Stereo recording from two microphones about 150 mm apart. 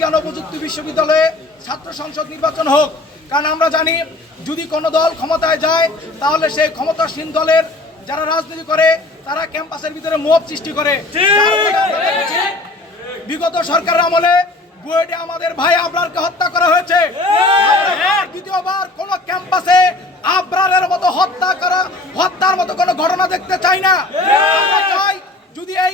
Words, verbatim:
উপযুক্ত বিশ্ববিদ্যালয়ে ছাত্র সংসদ নির্বাচন হোক, কারণ আমরা জানি যদি কোনো দল ক্ষমতায় যায় তাহলে সেই ক্ষমতাসীন দলের যারা রাজনীতি করে তারা ক্যাম্পাসের ভিতরে মব সৃষ্টি করে। বিগত সরকারের আমলে বুয়েটে আমাদের ভাই আবরারকে হত্যা করা হয়েছে। দ্বিতীয়বার কোন ক্যাম্পাসে আবরারের মতো হত্যা করা হত্যার মতো কোনো ঘটনা দেখতে চাই না। আমরা চাই যদি এই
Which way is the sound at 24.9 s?
30° left (ahead or behind).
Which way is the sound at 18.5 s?
30° left (ahead or behind).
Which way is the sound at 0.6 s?
30° left (ahead or behind).